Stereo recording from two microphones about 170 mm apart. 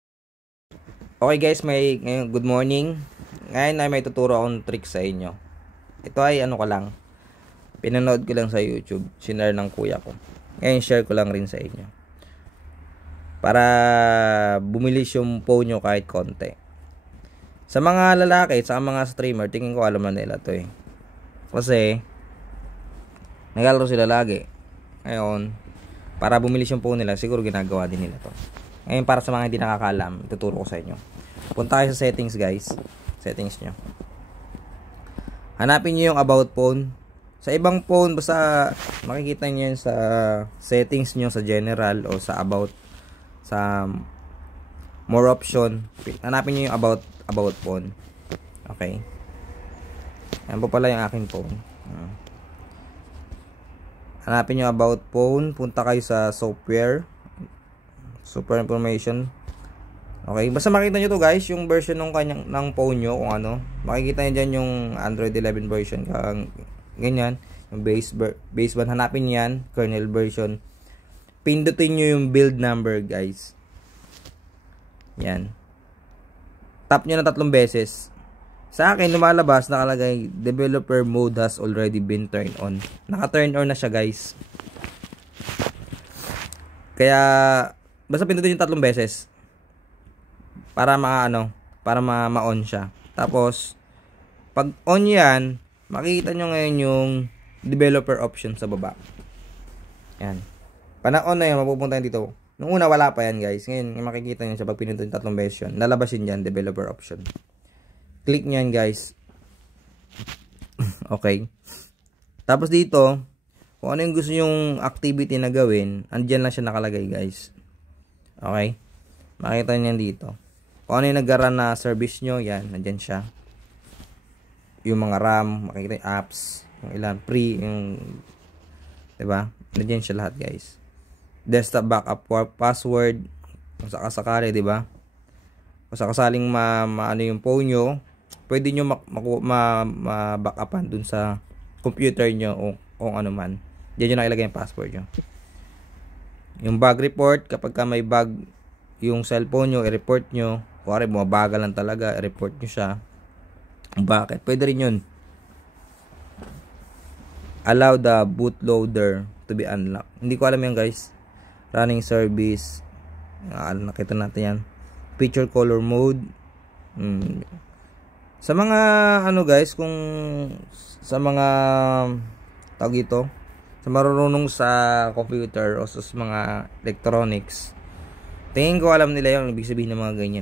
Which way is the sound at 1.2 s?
10° right (ahead or behind).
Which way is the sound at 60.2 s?
15° right (ahead or behind).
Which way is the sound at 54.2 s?
15° right (ahead or behind).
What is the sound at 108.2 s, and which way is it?
Speech, 20° right (ahead or behind).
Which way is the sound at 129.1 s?
15° right (ahead or behind).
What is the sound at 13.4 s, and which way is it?
Speech, 10° right (ahead or behind).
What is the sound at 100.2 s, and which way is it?
A man's voice, 20° right (ahead or behind).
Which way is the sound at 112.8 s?
15° right (ahead or behind).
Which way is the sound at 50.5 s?
15° right (ahead or behind).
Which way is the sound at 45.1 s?
15° right (ahead or behind).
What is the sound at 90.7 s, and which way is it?
Speech, 15° right (ahead or behind).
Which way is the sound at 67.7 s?
20° right (ahead or behind).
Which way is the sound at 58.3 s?
15° right (ahead or behind).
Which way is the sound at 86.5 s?
15° right (ahead or behind).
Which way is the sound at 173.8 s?
15° right (ahead or behind).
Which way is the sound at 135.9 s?
15° right (ahead or behind).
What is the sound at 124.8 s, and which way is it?
Speech, 15° right (ahead or behind).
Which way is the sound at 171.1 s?
20° right (ahead or behind).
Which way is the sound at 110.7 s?
15° right (ahead or behind).